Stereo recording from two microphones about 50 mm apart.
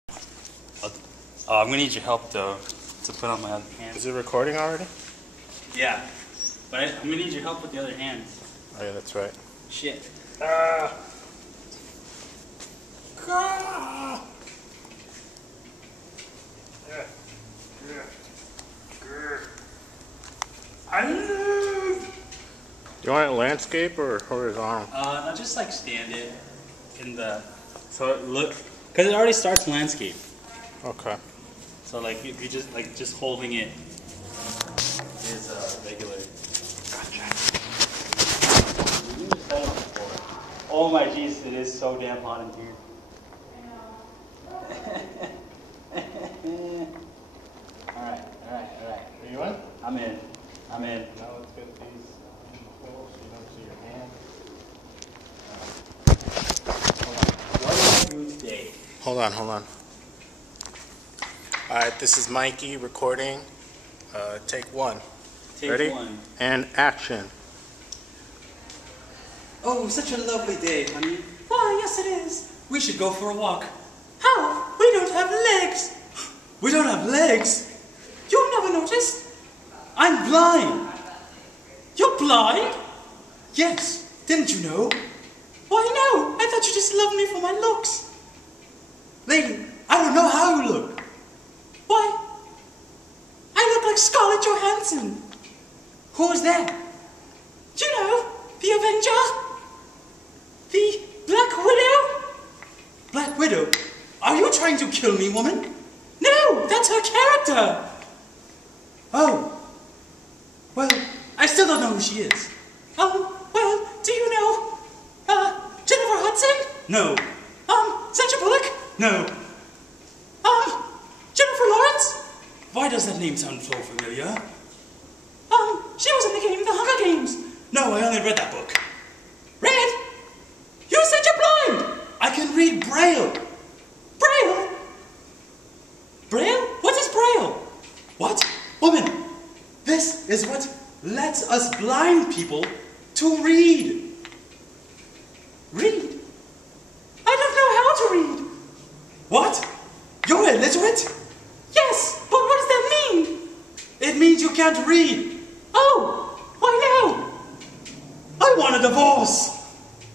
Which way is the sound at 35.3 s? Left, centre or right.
Left.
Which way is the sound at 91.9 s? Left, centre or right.
Centre.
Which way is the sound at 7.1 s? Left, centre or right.
Right.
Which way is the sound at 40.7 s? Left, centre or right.
Right.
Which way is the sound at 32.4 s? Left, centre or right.
Left.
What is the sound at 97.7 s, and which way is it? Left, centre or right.
Speech, centre.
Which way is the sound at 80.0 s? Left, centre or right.
Centre.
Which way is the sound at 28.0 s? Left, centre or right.
Centre.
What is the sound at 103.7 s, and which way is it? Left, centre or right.
A woman's voice, centre.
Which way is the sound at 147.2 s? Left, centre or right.
Centre.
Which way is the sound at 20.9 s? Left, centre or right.
Centre.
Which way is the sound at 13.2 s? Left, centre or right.
Right.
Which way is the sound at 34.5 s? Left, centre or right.
Centre.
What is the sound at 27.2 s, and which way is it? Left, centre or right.
A man's voice, left.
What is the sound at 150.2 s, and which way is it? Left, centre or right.
A woman's voice, centre.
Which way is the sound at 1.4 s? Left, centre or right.
Right.